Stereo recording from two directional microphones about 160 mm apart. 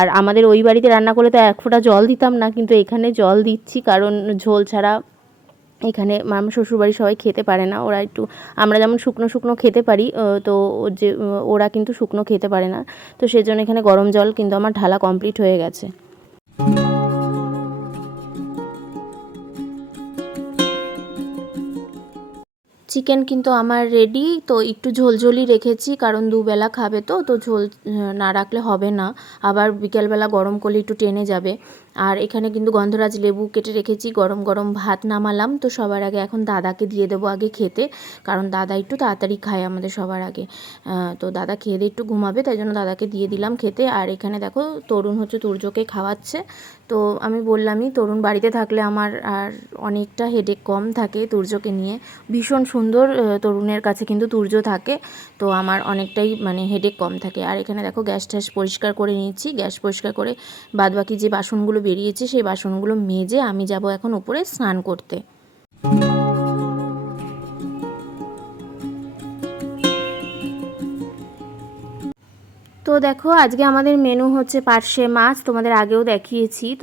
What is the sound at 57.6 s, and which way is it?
Speech, 20° right (ahead or behind).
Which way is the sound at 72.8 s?
20° right (ahead or behind).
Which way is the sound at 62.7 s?
15° right (ahead or behind).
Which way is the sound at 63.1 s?
25° right (ahead or behind).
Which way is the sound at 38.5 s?
25° right (ahead or behind).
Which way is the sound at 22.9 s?
25° right (ahead or behind).